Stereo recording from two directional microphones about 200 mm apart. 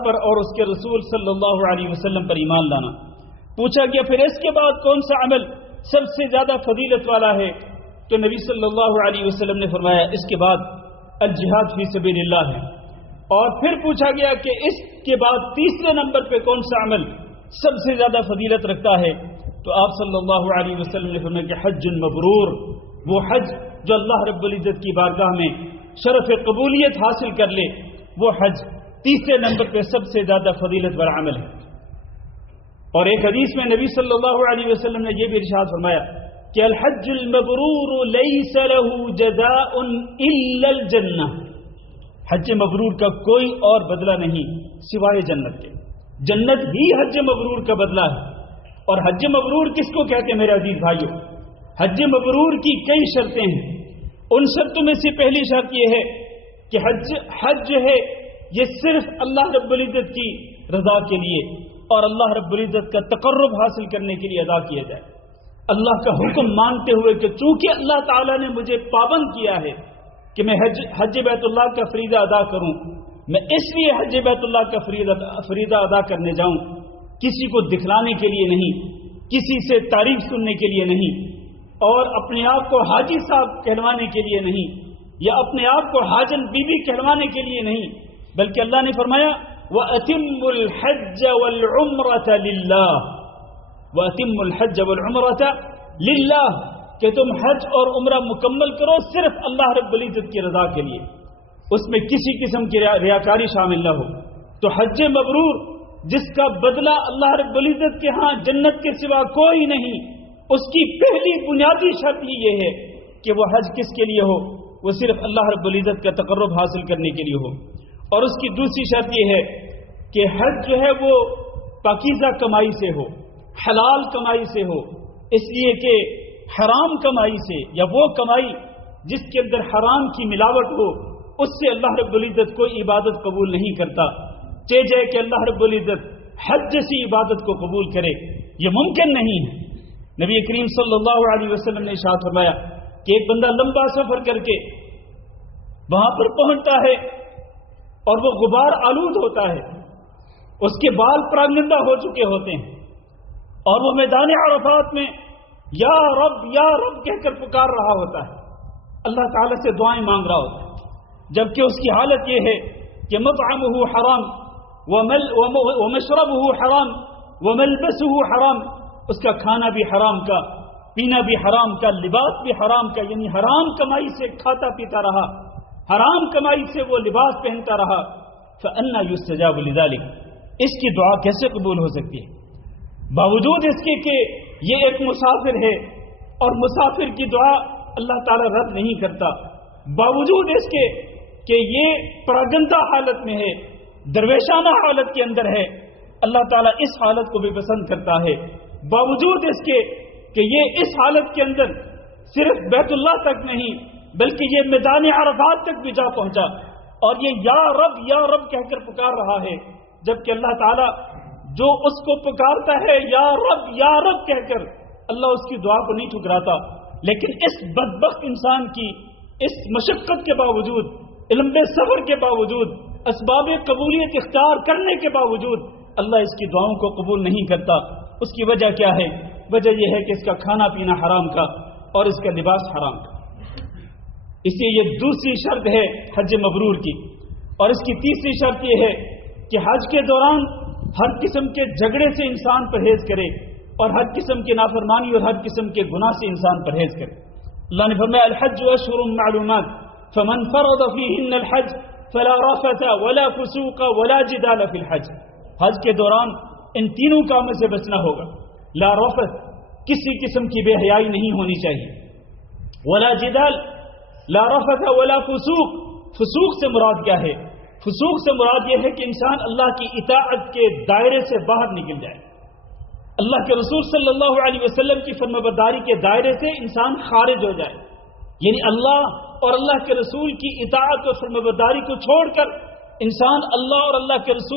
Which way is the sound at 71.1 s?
30° left (ahead or behind).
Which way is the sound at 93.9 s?
30° left (ahead or behind).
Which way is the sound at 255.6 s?
30° left (ahead or behind).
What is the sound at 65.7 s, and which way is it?
A man's voice, 30° left (ahead or behind).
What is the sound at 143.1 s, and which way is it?
A man's voice, 30° left (ahead or behind).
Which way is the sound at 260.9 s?
30° left (ahead or behind).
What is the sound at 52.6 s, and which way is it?
A man's voice, 30° left (ahead or behind).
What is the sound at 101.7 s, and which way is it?
A man's voice, 25° left (ahead or behind).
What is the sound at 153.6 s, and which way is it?
A man's voice, 30° left (ahead or behind).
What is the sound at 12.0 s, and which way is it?
A man's voice, 30° left (ahead or behind).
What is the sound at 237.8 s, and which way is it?
A man's voice, 30° left (ahead or behind).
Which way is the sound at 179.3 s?
30° left (ahead or behind).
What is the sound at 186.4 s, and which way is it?
A man's voice, 30° left (ahead or behind).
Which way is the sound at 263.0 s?
30° left (ahead or behind).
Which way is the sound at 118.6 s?
30° left (ahead or behind).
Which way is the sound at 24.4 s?
35° left (ahead or behind).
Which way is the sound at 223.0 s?
30° left (ahead or behind).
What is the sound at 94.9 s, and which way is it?
A man's voice, 30° left (ahead or behind).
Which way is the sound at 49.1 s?
30° left (ahead or behind).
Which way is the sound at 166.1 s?
30° left (ahead or behind).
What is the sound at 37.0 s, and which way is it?
A man's voice, 30° left (ahead or behind).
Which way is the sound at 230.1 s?
30° left (ahead or behind).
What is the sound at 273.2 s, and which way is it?
A man's voice, 35° left (ahead or behind).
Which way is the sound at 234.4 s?
30° left (ahead or behind).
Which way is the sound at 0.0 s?
30° left (ahead or behind).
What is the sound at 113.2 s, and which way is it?
A man's voice, 30° left (ahead or behind).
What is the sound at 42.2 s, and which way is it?
A man's voice, 30° left (ahead or behind).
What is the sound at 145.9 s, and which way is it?
A man's voice, 30° left (ahead or behind).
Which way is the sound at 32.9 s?
30° left (ahead or behind).